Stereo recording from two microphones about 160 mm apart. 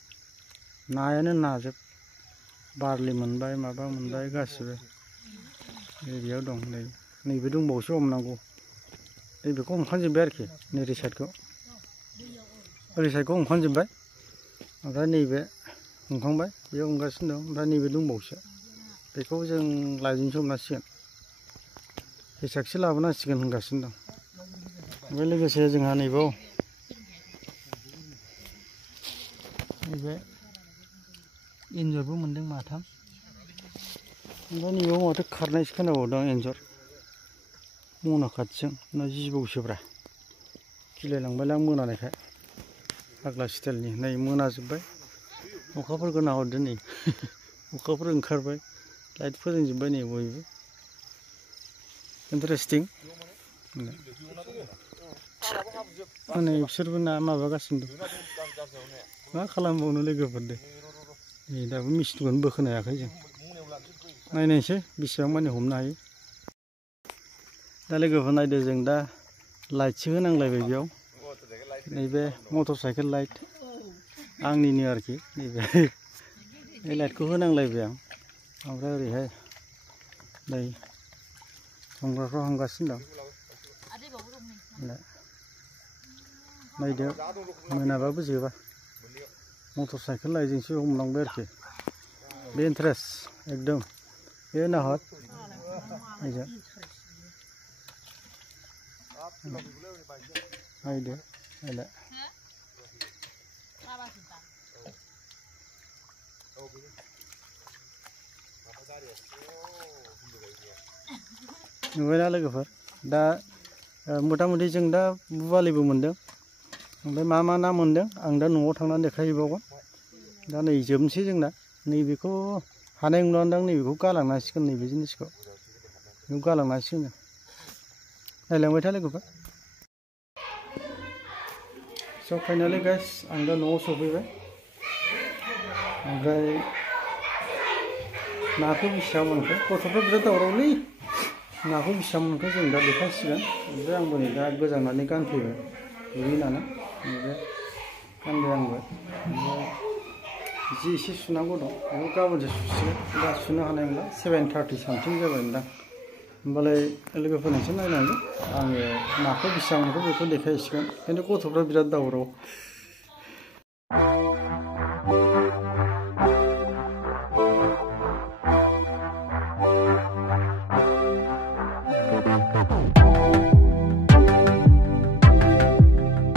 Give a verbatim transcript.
नायानो नाजोब बारलि मोनबाय माबा मोनबाय गासिबो एरियाव दं नै नैबे दंबावोसो हमनांगौ नैबेखौ हमखांजोब्बाय आरोखि नैबे साइडखौ ओरै साइडखौ हमखांजोब्बाय ओमफ्राय नैबे हमखांबाय बेयाव हमगासिनो दं ओमफ्राय नैबे दंबावोसो बेखौ जों लायजोंसो हमनांसिगोन हिसाबसे लाबोनांसिगोन होनगासिनो दं ओमफ्राय लोगोसे जोंहा नैबाव नैबे एन्जरबो मोनदों माथाम ओमफ्राय नैबाव माथो खारनायसो खोनाबावदों एन्जर मना खाथिजों ना जिबौसोब्रा गिलायलांबायलां मोनानायखाय फाग्ला स्टाइलनि नै मोनाजोब्बाय अखाफोरखौ नाहरदो नै अखाफोर ओंखारबाय लाइट फोजोंजोब्बाय नै बयबो इन्टारेस्टिं नै बिसोरबो ना माबागासिनो दं मा खालामबावनो लोगोफोर दे नै दाबो मिस्टिखौनो बोखोनो हायाखै जों नायनायसै बेसेबां मानि हमनो हायो दा लोगोफोर नायदो जों दा लाइटसो होनांलायबाय बेयाव नैबे मटर साइकेल लाइट आंनिनो आरोखि नैबे बे लाइटखौ होनांलायबाय आं ओमफ्राय ओरैहाय नै हमग्राफ्रा हमगासिनो दं नायदो मोनाबाबो जोबा मटर साइकेल लाइटजोंसो हमलांबाय आरोखि बे इन्टारेस्ट एकदम बे नाहर नायदो नायदो नायलाय नुबायना लोगोफोर दा मथा मथि जों दा बुवालिबो मोनदों ओमफ्राय मा मा ना मोनदों आं दा न'आव थांनानै देखायहैबावगोन दा नै जोबनोसै जोंना नैबेखौ हानाय नंलादां नैबेखौ गालांनांसिगोन नैबे जिनिसखौ बेखौ गालांनांसिगोन जों नायलांबाय था लोगोफोर स' फाइनालि गाइस आं दा न'आव सफैबाय ओमफ्राय नाखौ बेसेबां मोनखो गथ'फ्रा बिराद दावरावलै नाखौ बेसेबां मोनखो जों दा देखायसिगोन ओमफ्राय आंबो नै दा गोजांनानै गानफैबाय दुगैनानै ओमफ्राय गानबाय आंबो ओमफ्राय जि एसे सुनांगौ दं बेखौ गाबोनसो सुसिगोन दा सुनो हानाय नंला सेभेन थार्टि सामथिं जाबाय दां होमबालाय लोगोफोर नोंसोर नायलांदो आङो नाखौ बेसेबां मोनखो बेखौ देखायसिगोन खिन्थु गथ'फ्रा बिराद दावराव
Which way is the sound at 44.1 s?
5° right (ahead or behind).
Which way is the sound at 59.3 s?
20° right (ahead or behind).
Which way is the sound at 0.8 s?
5° left (ahead or behind).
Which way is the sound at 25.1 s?
15° right (ahead or behind).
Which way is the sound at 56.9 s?
20° right (ahead or behind).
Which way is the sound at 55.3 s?
25° right (ahead or behind).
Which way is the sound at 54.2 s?
35° right (ahead or behind).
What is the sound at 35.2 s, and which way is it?
Speech, 10° left (ahead or behind).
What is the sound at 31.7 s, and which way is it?
Speech, 15° right (ahead or behind).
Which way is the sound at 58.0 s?
20° right (ahead or behind).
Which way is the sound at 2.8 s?
5° left (ahead or behind).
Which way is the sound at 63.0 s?
25° right (ahead or behind).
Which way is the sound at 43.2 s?
10° right (ahead or behind).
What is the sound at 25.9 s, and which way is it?
Speech, centre (ahead or behind).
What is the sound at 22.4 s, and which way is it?
Speech, centre (ahead or behind).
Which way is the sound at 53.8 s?
15° right (ahead or behind).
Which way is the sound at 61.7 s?
10° right (ahead or behind).